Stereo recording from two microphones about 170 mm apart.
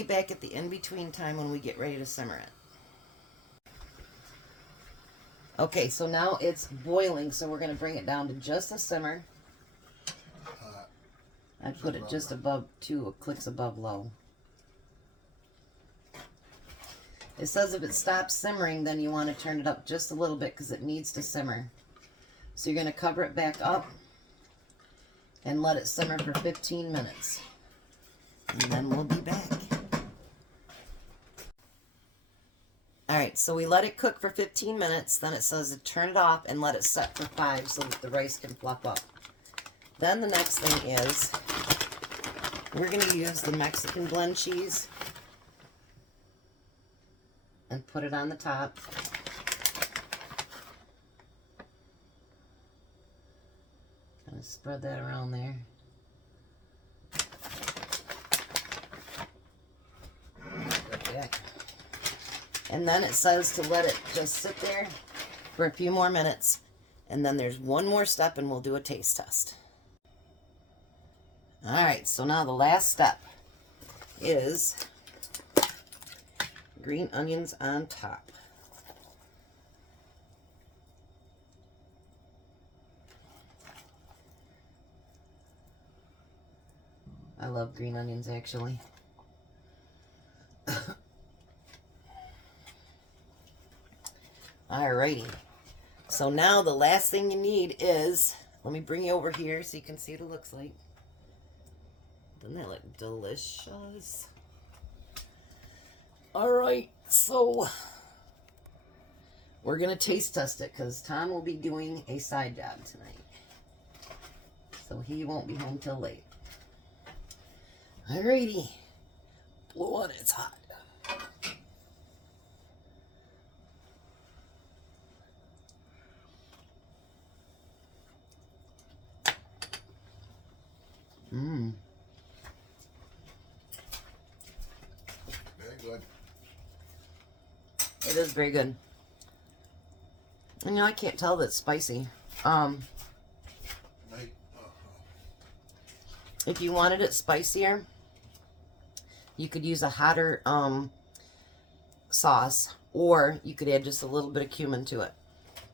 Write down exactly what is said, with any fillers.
Back at the in-between time when we get ready to simmer it. Okay, so now it's boiling, so we're going to bring it down to just a simmer. Uh, I put it just above two clicks above low. It says if it stops simmering, then you want to turn it up just a little bit because it needs to simmer. So you're going to cover it back up and let it simmer for fifteen minutes. And then we'll be back. Alright, so we let it cook for fifteen minutes. Then it says to turn it off and let it set for five so that the rice can fluff up. Then the next thing is we're going to use the Mexican blend cheese and put it on the top. Kind of spread that around there. And then it says to let it just sit there for a few more minutes. And then there's one more step and we'll do a taste test. Alright, so now the last step is green onions on top. I love green onions actually. Alrighty, so now the last thing you need is, let me bring you over here so you can see what it looks like. Doesn't that look delicious? Alright, so we're going to taste test it because Tom will be doing a side job tonight. So he won't be home till late. Alrighty, blow on it, it's hot. Mmm. Very good. It is very good. And, you know, I can't tell that it's spicy. Um, right. uh-huh. If you wanted it spicier, you could use a hotter um, sauce, or you could add just a little bit of cumin to it.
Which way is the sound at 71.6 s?
30° left (ahead or behind).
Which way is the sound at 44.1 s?
40° left (ahead or behind).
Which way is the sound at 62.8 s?
30° left (ahead or behind).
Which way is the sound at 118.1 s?
25° left (ahead or behind).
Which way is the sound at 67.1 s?
40° left (ahead or behind).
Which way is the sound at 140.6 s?
25° left (ahead or behind).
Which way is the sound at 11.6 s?
25° left (ahead or behind).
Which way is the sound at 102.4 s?
45° left (ahead or behind).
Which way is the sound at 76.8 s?
35° left (ahead or behind).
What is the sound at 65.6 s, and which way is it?
Speech, 25° left (ahead or behind).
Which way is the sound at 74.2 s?
40° left (ahead or behind).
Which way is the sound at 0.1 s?
40° left (ahead or behind).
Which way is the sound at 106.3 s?
35° left (ahead or behind).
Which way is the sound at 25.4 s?
25° left (ahead or behind).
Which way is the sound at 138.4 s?
25° left (ahead or behind).